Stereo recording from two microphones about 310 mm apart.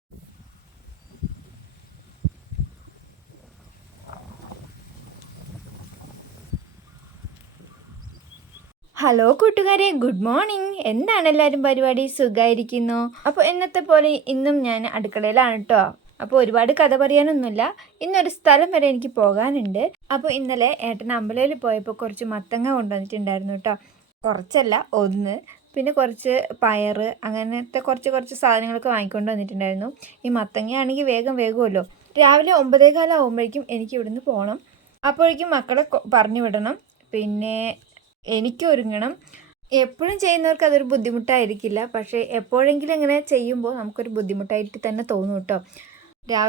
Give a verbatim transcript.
Hello കൂട്ടുകാരെ, good morning. എന്താണ് എല്ലാവരും പരിപാടി? സുഖമായിരിക്കുന്നു? അപ്പോൾ എന്നത്തെ പോലെ ഇന്നും ഞാൻ അടുക്കളയിലാണ് കേട്ടോ. അപ്പോൾ ഒരുപാട് കഥ പറയാനൊന്നുമില്ല. ഇന്നൊരു സ്ഥലം വരെ എനിക്ക് പോകാനുണ്ട്. അപ്പോൾ ഇന്നലെ ഏട്ടൻ അമ്പലയിൽ പോയപ്പോൾ കുറച്ച് മത്തങ്ങ കൊണ്ടുവന്നിട്ടുണ്ടായിരുന്നു കേട്ടോ. കുറച്ചല്ല, ഒന്ന്. പിന്നെ കുറച്ച് പയർ, അങ്ങനത്തെ കുറച്ച് കുറച്ച് സാധനങ്ങളൊക്കെ വാങ്ങിക്കൊണ്ട് വന്നിട്ടുണ്ടായിരുന്നു. ഈ മത്തങ്ങയാണെങ്കിൽ വേഗം വേഗമല്ലോ. രാവിലെ ഒമ്പതേകാലം ആകുമ്പോഴേക്കും എനിക്ക് ഇവിടുന്ന് പോകണം. അപ്പോഴേക്കും മക്കളെ പറഞ്ഞു വിടണം, പിന്നെ എനിക്ക് ഒരുങ്ങണം. എപ്പോഴും ചെയ്യുന്നവർക്ക് അതൊരു ബുദ്ധിമുട്ടായിരിക്കില്ല, പക്ഷേ എപ്പോഴെങ്കിലും ഇങ്ങനെ ചെയ്യുമ്പോൾ നമുക്കൊരു ബുദ്ധിമുട്ടായിട്ട് തന്നെ തോന്നും കേട്ടോ. രാവിലെ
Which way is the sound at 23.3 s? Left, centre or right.
Centre.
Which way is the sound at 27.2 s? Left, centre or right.
Centre.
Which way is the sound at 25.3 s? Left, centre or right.
Centre.